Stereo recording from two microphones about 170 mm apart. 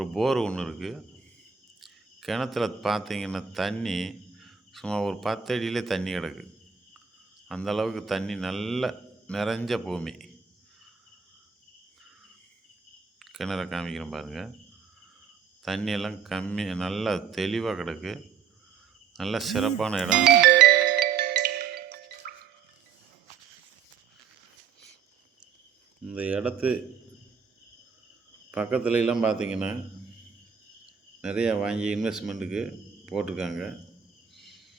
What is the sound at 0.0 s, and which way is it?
A man's voice, centre (ahead or behind).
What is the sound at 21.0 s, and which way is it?
Music, 70° right (ahead or behind).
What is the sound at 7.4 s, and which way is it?
A man's voice, centre (ahead or behind).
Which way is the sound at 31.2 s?
5° right (ahead or behind).